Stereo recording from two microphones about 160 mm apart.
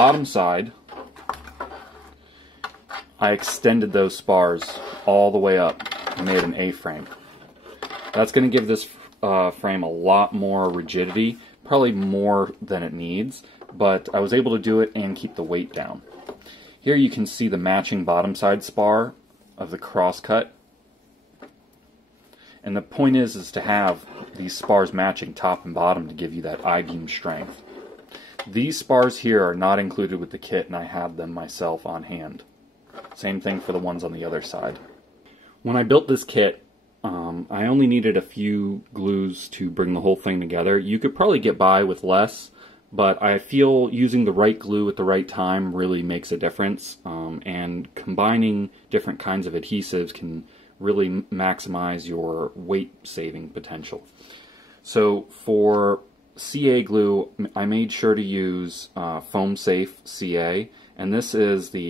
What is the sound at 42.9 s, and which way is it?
Speech, 45° right (ahead or behind).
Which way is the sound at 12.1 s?
20° right (ahead or behind).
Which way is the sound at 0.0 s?
35° right (ahead or behind).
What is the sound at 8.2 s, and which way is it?
Speech, 30° right (ahead or behind).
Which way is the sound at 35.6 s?
40° right (ahead or behind).